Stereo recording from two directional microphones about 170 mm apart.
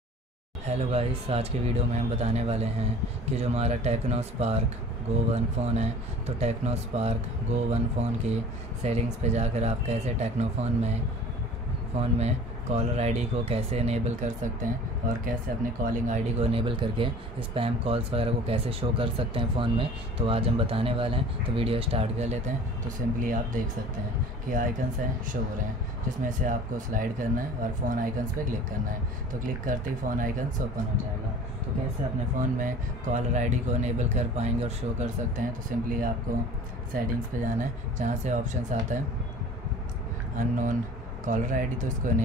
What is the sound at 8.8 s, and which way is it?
Speech, 40° right (ahead or behind).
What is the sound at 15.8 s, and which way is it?
Speech, 45° right (ahead or behind).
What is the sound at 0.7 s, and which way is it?
Speech, 35° right (ahead or behind).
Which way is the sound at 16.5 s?
30° right (ahead or behind).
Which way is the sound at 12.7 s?
40° right (ahead or behind).